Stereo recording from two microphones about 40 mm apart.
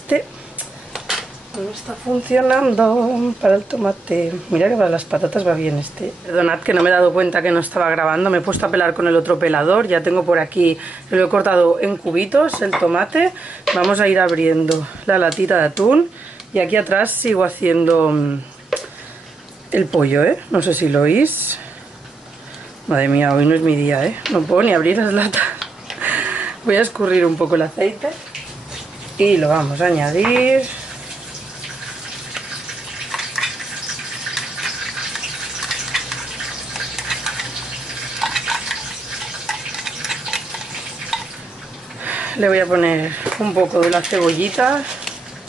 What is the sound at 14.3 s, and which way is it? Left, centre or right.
Speech, right.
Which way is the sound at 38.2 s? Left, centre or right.
Centre.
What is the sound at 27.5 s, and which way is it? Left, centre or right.
Speech, centre.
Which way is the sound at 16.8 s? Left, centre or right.
Right.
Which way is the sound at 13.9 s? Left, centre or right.
Right.